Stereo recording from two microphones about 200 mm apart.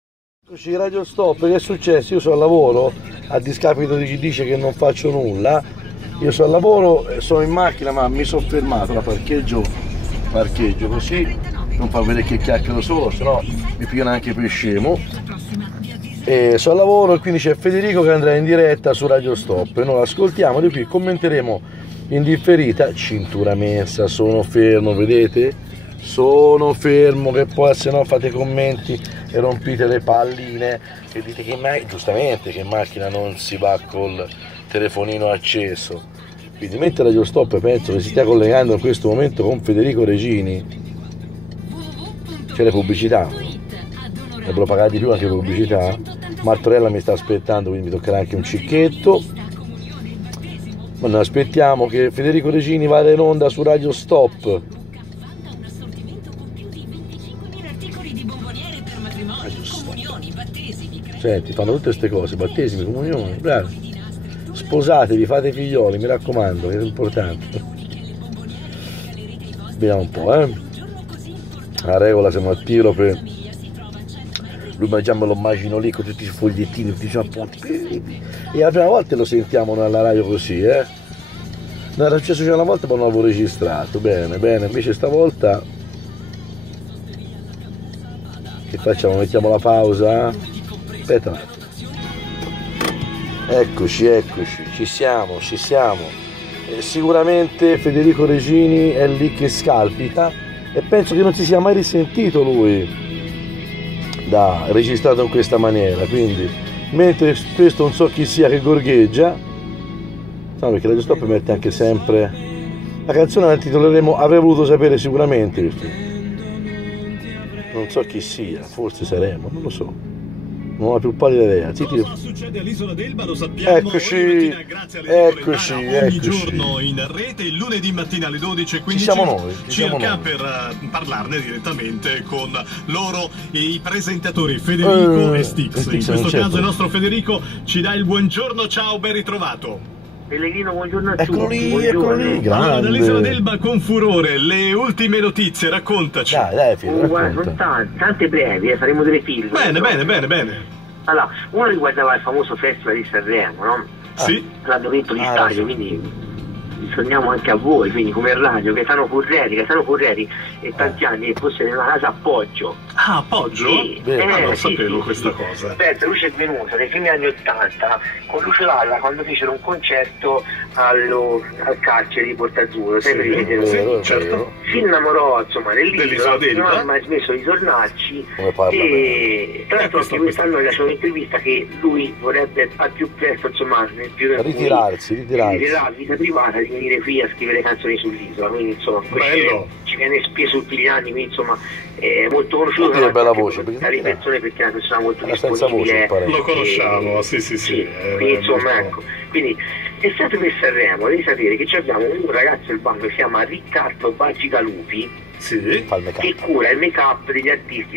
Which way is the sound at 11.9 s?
Centre (ahead or behind).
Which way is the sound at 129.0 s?
10° left (ahead or behind).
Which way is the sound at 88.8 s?
15° left (ahead or behind).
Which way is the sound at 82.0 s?
15° left (ahead or behind).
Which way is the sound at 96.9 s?
Centre (ahead or behind).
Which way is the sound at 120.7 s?
Centre (ahead or behind).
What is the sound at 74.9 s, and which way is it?
Speech, 15° left (ahead or behind).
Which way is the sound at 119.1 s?
5° left (ahead or behind).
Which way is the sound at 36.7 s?
Centre (ahead or behind).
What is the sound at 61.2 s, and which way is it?
Speech, 5° left (ahead or behind).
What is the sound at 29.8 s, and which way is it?
Speech, 5° left (ahead or behind).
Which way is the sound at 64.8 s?
10° left (ahead or behind).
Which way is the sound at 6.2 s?
15° left (ahead or behind).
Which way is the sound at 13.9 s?
Centre (ahead or behind).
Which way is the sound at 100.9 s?
10° left (ahead or behind).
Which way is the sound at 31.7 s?
10° left (ahead or behind).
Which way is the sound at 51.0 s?
Centre (ahead or behind).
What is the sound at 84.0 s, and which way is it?
Speech, centre (ahead or behind).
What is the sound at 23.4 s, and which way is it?
Speech, 5° left (ahead or behind).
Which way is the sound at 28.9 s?
15° left (ahead or behind).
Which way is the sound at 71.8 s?
10° left (ahead or behind).